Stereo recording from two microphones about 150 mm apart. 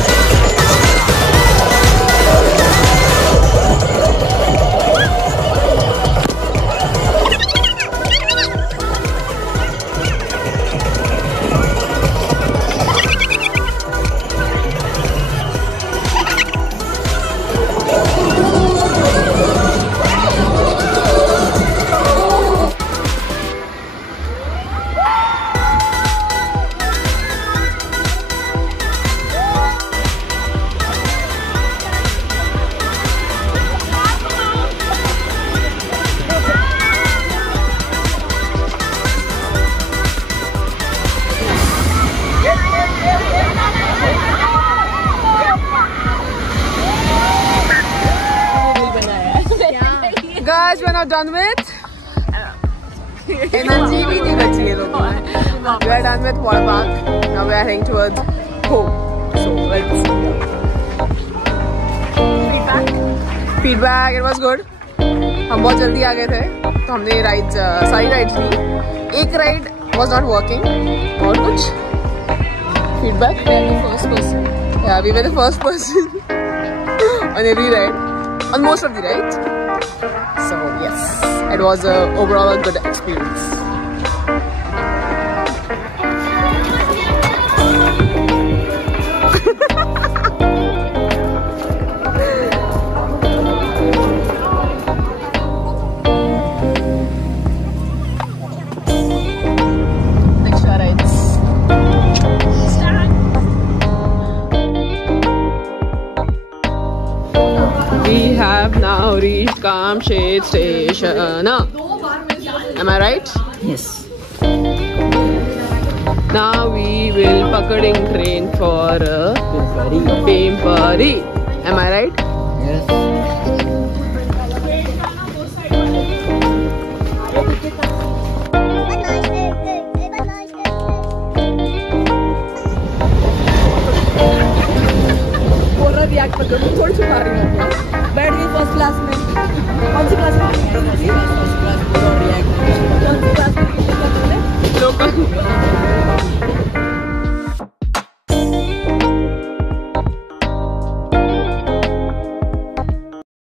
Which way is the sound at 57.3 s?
20° left (ahead or behind).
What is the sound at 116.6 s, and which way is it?
Music, 10° right (ahead or behind).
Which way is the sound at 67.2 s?
20° left (ahead or behind).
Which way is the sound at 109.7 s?
10° right (ahead or behind).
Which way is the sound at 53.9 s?
20° left (ahead or behind).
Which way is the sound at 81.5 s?
25° left (ahead or behind).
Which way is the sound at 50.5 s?
15° left (ahead or behind).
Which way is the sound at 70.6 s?
Centre (ahead or behind).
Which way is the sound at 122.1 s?
Centre (ahead or behind).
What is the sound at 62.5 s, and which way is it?
Music, 20° right (ahead or behind).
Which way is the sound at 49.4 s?
40° right (ahead or behind).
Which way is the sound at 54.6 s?
20° left (ahead or behind).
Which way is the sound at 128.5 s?
Centre (ahead or behind).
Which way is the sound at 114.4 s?
Centre (ahead or behind).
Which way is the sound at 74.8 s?
25° left (ahead or behind).